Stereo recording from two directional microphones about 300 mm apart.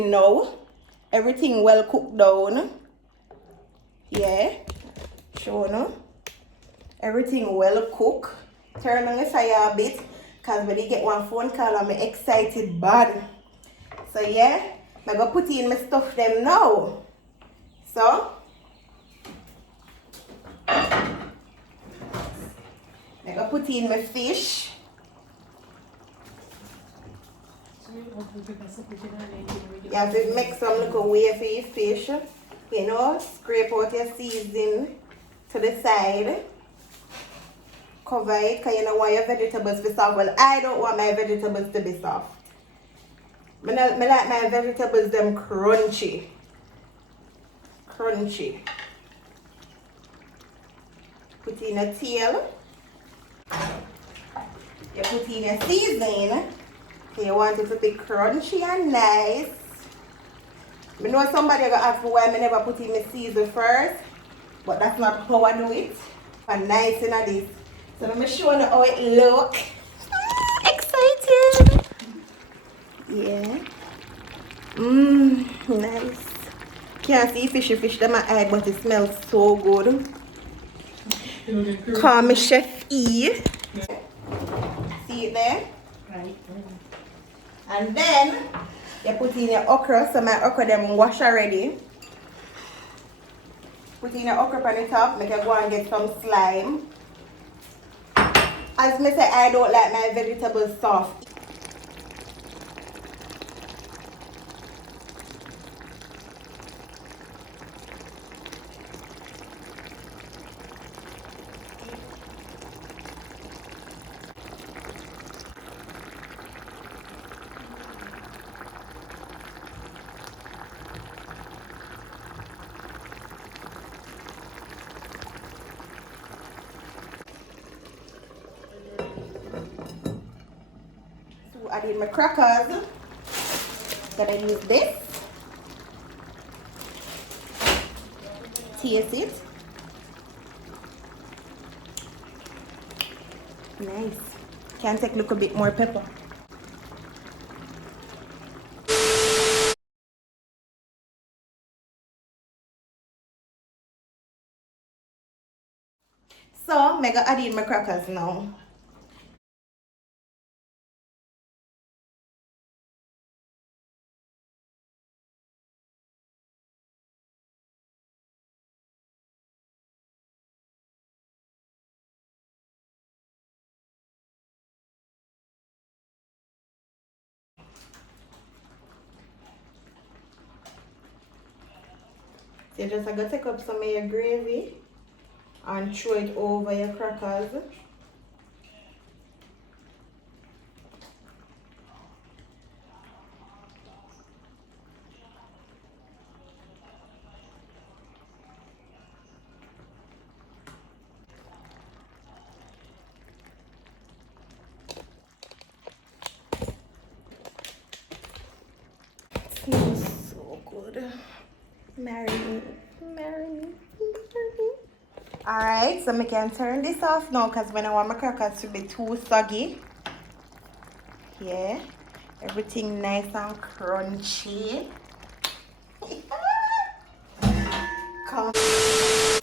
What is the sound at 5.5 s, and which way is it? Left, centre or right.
A woman's voice, centre.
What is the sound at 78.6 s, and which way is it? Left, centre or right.
Speech, centre.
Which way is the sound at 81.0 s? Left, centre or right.
Centre.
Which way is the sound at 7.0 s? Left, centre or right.
Centre.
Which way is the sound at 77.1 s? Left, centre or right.
Centre.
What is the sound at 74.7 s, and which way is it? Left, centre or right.
Speech, centre.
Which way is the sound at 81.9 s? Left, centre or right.
Centre.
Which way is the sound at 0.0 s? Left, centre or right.
Centre.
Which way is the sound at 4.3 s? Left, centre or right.
Centre.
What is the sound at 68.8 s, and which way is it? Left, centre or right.
A woman's voice, right.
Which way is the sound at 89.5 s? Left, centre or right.
Centre.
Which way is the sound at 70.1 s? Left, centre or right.
Centre.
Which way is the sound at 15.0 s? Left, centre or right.
Centre.